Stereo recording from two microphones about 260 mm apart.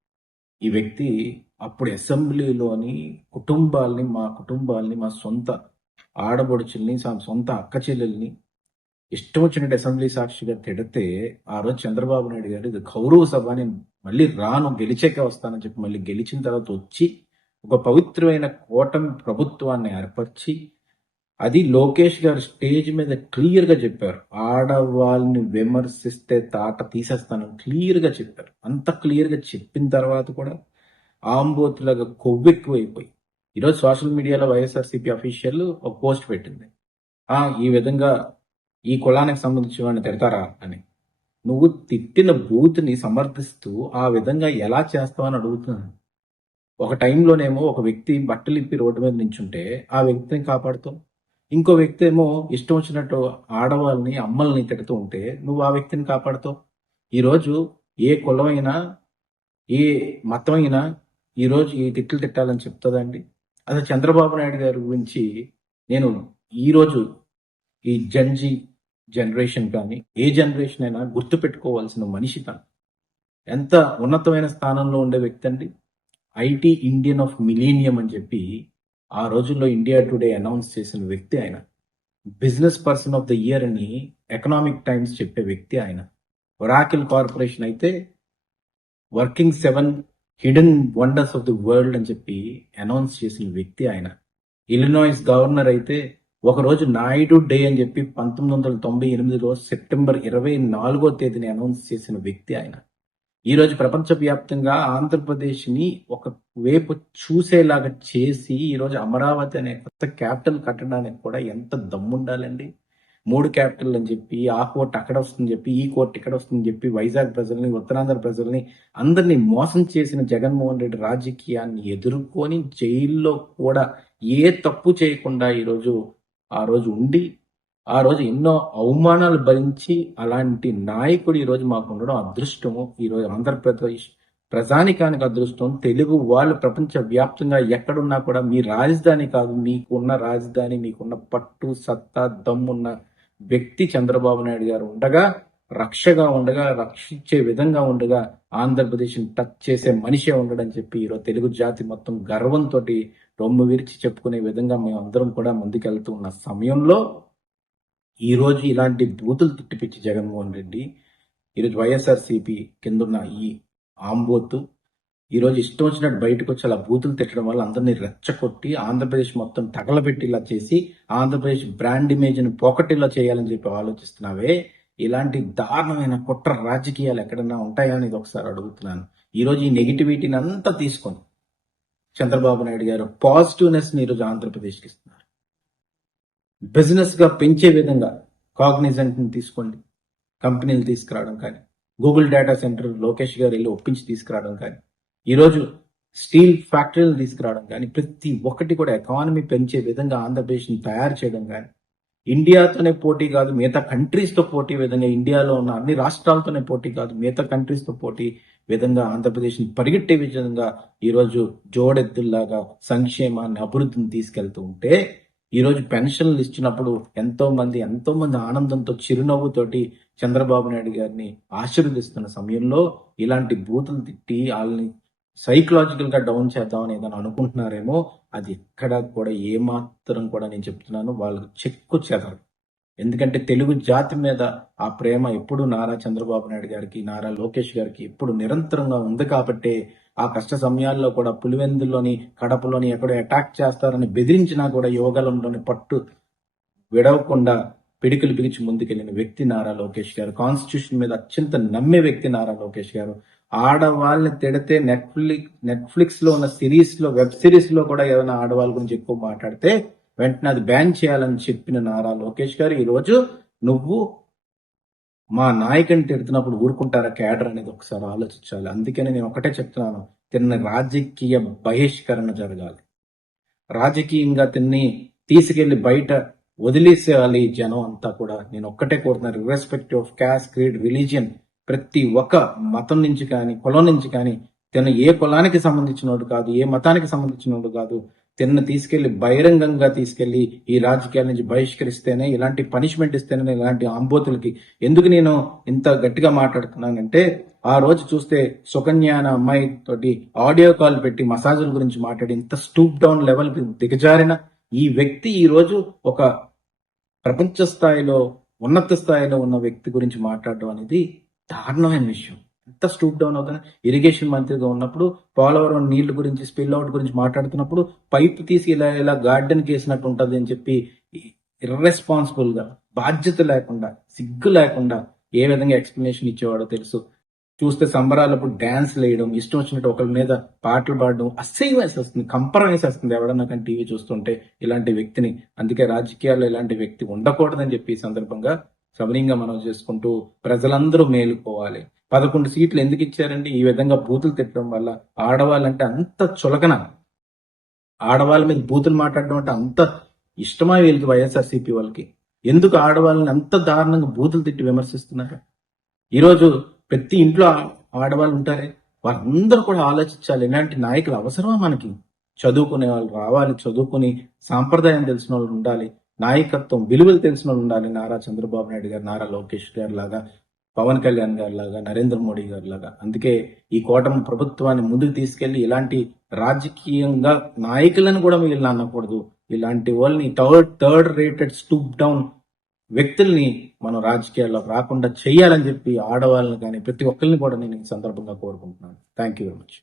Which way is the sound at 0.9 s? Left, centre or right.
Centre.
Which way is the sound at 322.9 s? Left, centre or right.
Centre.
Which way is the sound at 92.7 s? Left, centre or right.
Centre.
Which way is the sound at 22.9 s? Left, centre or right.
Centre.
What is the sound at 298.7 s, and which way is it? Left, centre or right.
Speech, centre.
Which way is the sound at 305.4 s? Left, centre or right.
Centre.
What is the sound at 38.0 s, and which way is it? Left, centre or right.
A man's voice, centre.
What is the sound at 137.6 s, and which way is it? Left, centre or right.
A man's voice, centre.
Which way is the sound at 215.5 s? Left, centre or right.
Centre.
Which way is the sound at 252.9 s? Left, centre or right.
Centre.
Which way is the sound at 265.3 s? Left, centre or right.
Centre.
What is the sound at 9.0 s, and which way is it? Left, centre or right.
Speech, centre.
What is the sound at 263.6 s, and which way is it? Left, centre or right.
Speech, centre.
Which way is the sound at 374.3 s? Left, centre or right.
Centre.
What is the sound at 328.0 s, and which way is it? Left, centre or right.
Speech, centre.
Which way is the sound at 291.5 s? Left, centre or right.
Centre.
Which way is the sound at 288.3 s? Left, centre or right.
Centre.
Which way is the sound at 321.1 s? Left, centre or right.
Centre.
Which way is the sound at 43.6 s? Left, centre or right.
Centre.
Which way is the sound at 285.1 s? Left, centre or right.
Centre.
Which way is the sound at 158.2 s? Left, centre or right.
Centre.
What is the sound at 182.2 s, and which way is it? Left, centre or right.
Speech, centre.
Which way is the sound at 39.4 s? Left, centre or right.
Centre.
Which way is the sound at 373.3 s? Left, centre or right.
Left.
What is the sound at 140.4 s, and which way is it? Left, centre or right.
A man's voice, centre.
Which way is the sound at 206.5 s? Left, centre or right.
Centre.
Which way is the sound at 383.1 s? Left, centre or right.
Centre.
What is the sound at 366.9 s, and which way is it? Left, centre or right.
A man's voice, centre.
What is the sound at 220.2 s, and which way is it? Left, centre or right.
Speech, centre.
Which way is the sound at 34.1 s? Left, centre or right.
Centre.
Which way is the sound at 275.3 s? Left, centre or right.
Centre.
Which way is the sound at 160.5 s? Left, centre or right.
Centre.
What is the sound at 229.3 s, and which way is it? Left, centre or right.
Speech, centre.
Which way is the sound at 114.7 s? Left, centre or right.
Centre.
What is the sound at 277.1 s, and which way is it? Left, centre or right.
Speech, centre.